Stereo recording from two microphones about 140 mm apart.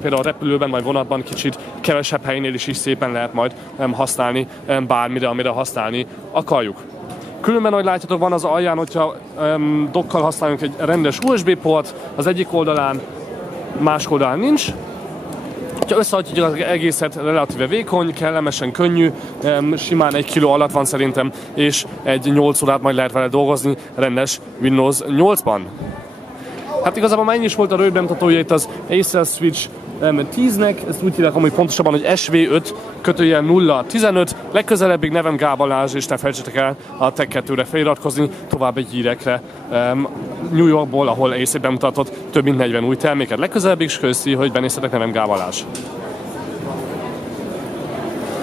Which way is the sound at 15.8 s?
5° right (ahead or behind).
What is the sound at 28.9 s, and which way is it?
Speech, 10° left (ahead or behind).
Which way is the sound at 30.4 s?
35° right (ahead or behind).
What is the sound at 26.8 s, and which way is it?
A man's voice, centre (ahead or behind).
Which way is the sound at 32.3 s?
Centre (ahead or behind).